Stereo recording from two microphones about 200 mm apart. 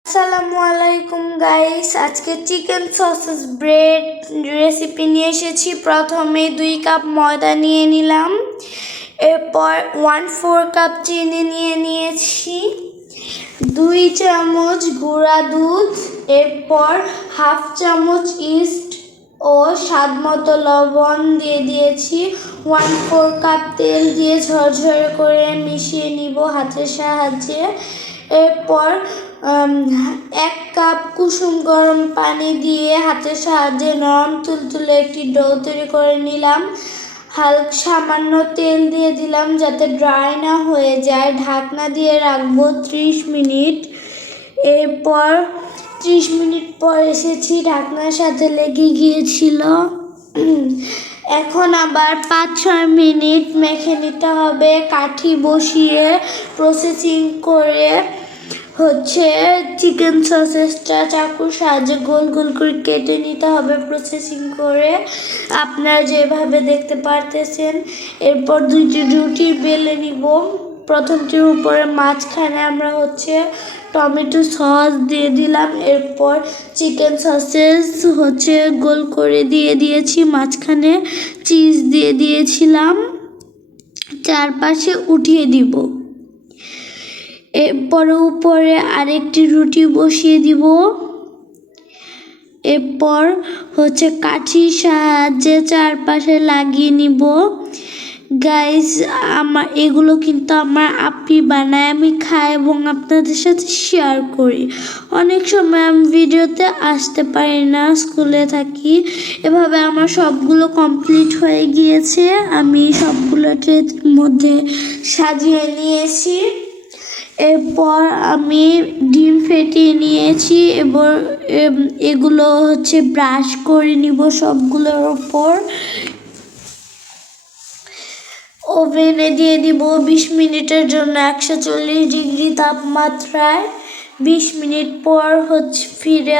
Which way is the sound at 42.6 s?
10° left (ahead or behind).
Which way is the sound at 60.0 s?
5° left (ahead or behind).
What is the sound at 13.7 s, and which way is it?
Speech, 20° left (ahead or behind).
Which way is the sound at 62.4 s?
10° left (ahead or behind).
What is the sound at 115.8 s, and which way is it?
Female singing, 25° left (ahead or behind).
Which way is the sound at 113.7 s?
15° right (ahead or behind).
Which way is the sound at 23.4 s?
25° left (ahead or behind).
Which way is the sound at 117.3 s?
10° right (ahead or behind).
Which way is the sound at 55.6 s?
10° left (ahead or behind).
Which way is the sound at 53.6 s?
25° left (ahead or behind).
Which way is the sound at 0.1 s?
20° left (ahead or behind).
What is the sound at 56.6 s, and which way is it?
Speech, 25° left (ahead or behind).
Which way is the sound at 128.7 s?
5° left (ahead or behind).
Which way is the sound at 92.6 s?
Centre (ahead or behind).